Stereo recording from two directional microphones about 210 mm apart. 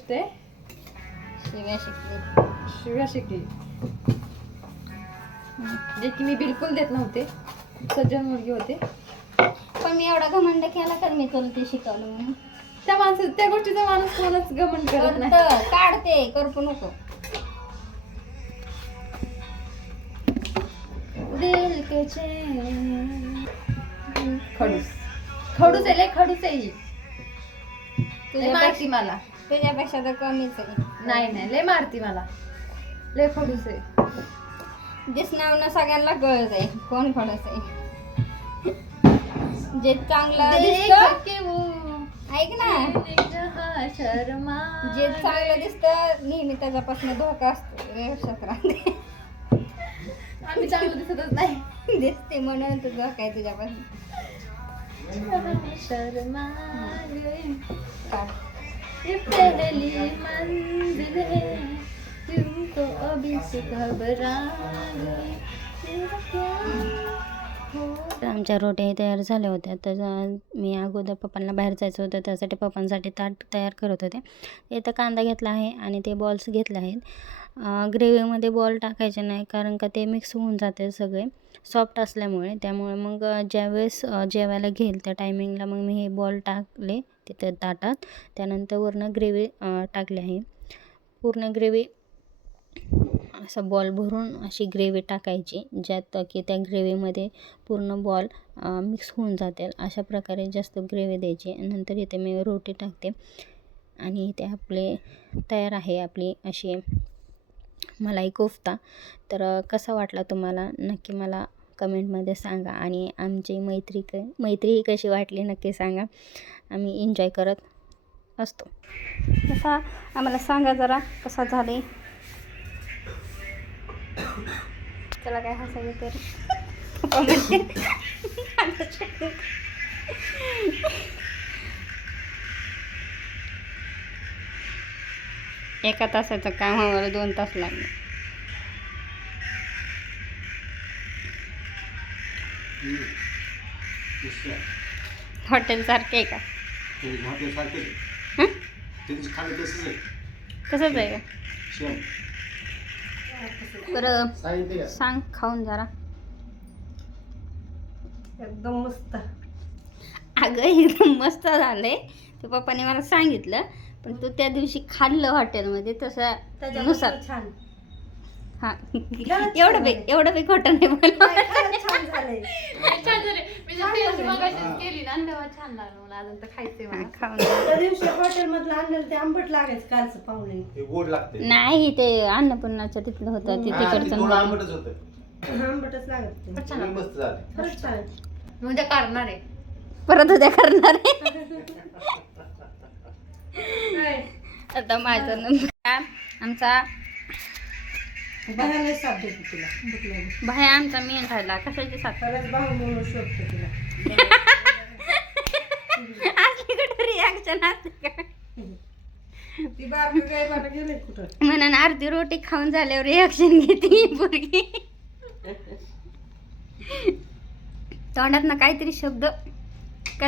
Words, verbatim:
ते शिव्या शिकली शिव्या शिकली जे की मी बिलकुल देत नव्हते. सज्जन मुलगी होते पण मी एवढा घमंड केला तर मी तुला ते शिकवलं म्हणून. त्या माणसं त्या गोष्टीचा माणूस कोणच घमंड करत नाही. काढते करपू नको. दिल के चैन खडूस खडूस आहे लय खडूस आहे. लय मारती मला. त्याच्यापेक्षा तर कमीच आहे. नाही नाही लय मारती मला. लय खडूस आहे. दिसण्यावर सगळ्यांना कळत आहे कोण खडूस आहे. जे चांगलं दिसतं ऐक ना जे चांगलं दिसतं नेहमी त्याच्यापासून धोका असतो. लक्षात राहते. आम्ही चांगलं दिसतच नाही दिसते म्हणून तर धोका आहे तुझ्यापासून. शर्मा ये पहली मंजिल है तुमको अभी से घबरा गई. आमच्या रोट्या तयार झाल्या होत्या तर मी अगोदर पप्पांना बाहेर जायचं होतं त्यासाठी पप्पांसाठी ताट तयार करत होते. इथं कांदा घेतला आहे आणि ते बॉल्स घेतले आहेत. ग्रेव्हीमध्ये बॉल टाकायचे नाही कारण का ते मिक्स होऊन जाते सगळे सॉफ्ट असल्यामुळे. त्यामुळे मग ज्यावेळेस जेवायला घेईल त्या टायमिंगला मग मी हे बॉल टाकले तिथं ताटात. त्यानंतर वरनं ग्रेव्ही टाकली आहे. पूर्ण ग्रेव्ही असं बॉल भरून अशी ग्रेव्ही टाकायची ज्यात की त्या ग्रेव्हीमध्ये पूर्ण बॉल मिक्स होऊन जातील. अशा प्रकारे जास्त ग्रेव्ही द्यायची. नंतर इथे मी रोटी टाकते आणि इथे आपले तयार आहे आपली अशी मलाई कोफ्ता. तर कसा वाटला तुम्हाला नक्की मला कमेंटमध्ये सांगा. आणि आमची मैत्री क मैत्री ही कशी वाटली नक्की सांगा. आम्ही एन्जॉय करत असतो. कसा आम्हाला सांगा जरा कसा झाले. त्याला काय हसायचं तर एका तासाचं काम आम्हाला दोन तास लागले. हॉटेल सारखे आहे का? तसंच आहे का? बरं सांग खाऊन जरा. एकदम मस्त. अगं एकदम मस्त झालंय ते पप्पाने मला सांगितलं पण तू त्या दिवशी खाल्लं हॉटेलमध्ये तसं त्याच्यानुसार छान. हां एवढं बे एवढं बे खोटं नाही बोललं. छान झालंय छान झालंय. मी जर केली ना तेव्हा छान लागलं मला. अजून तर खायचंय मला खाऊन. त्या दिवशी हॉटेलमधलं आणलेलं ते आंबट लागायचं कालचं पाहुणे ते गोड लागते. नाही ते अन्नपूर्णाचं तिथलं होतं ते तिकडचं आंबटच होतं. आंबटच लागत. छान मस्त झालं. खरंच छान. उद्या करणार आहे परत उद्या करणार आहे. आता माझा नंबर आमचा बाहेर साथ देते तुला. बाहेर आमचा मी खायला कशाची साथ भाऊ म्हणून शोधतो तुला. असली कुठं रिॲक्शन असते का? ती बारकी काय बारा गेले कुठं म्हणून अर्धी रोटी खाऊन झाल्यावर रिॲक्शन घेते पोरगी. तोंडात ना काहीतरी शब्द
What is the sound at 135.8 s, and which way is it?
Speech, 5° right (ahead or behind).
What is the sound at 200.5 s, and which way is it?
A woman's voice, 10° right (ahead or behind).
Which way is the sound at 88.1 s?
35° right (ahead or behind).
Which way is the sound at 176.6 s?
10° right (ahead or behind).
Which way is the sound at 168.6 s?
20° left (ahead or behind).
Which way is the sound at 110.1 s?
35° right (ahead or behind).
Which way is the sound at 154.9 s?
15° left (ahead or behind).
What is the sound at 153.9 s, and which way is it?
Speech, 15° left (ahead or behind).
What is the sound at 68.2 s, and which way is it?
Speech, 35° right (ahead or behind).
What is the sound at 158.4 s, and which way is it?
A woman's voice, centre (ahead or behind).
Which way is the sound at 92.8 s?
25° right (ahead or behind).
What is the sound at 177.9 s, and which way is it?
A woman's voice, 25° right (ahead or behind).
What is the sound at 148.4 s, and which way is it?
Speech, centre (ahead or behind).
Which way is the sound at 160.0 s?
25° left (ahead or behind).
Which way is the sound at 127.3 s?
5° right (ahead or behind).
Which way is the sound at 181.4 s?
25° right (ahead or behind).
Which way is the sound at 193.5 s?
25° right (ahead or behind).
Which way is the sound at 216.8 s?
5° left (ahead or behind).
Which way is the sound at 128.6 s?
Centre (ahead or behind).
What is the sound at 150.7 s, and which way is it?
Speech, 5° right (ahead or behind).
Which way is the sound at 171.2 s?
5° left (ahead or behind).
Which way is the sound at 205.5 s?
5° right (ahead or behind).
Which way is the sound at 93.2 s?
25° right (ahead or behind).